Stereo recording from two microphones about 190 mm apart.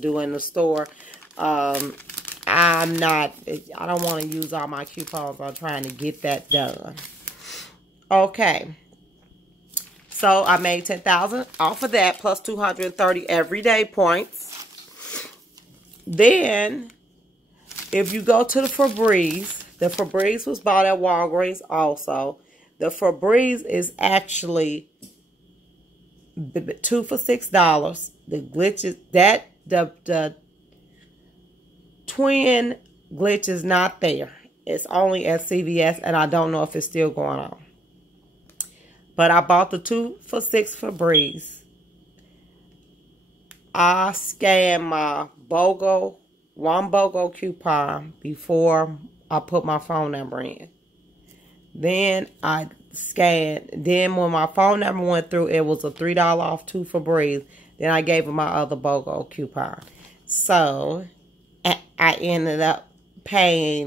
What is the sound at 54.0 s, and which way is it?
A man's voice, centre (ahead or behind).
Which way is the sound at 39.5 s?
10° right (ahead or behind).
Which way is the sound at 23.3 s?
45° left (ahead or behind).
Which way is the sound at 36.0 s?
5° right (ahead or behind).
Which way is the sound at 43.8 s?
50° left (ahead or behind).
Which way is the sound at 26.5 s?
40° left (ahead or behind).